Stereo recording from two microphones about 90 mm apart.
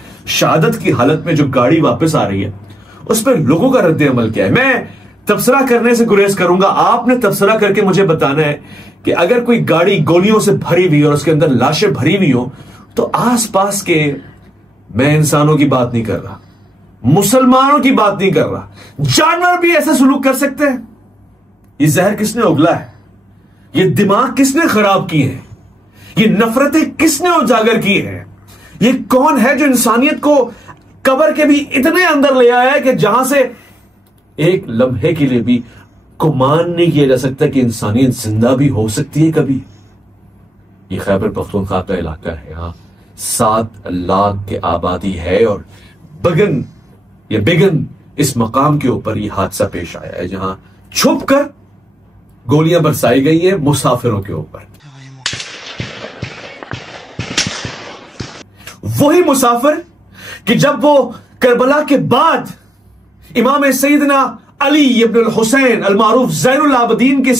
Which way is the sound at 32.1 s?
Centre (ahead or behind).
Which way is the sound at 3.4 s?
Centre (ahead or behind).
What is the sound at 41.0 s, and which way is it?
Speech, centre (ahead or behind).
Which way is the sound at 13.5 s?
30° right (ahead or behind).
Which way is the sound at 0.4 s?
Centre (ahead or behind).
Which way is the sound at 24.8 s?
Centre (ahead or behind).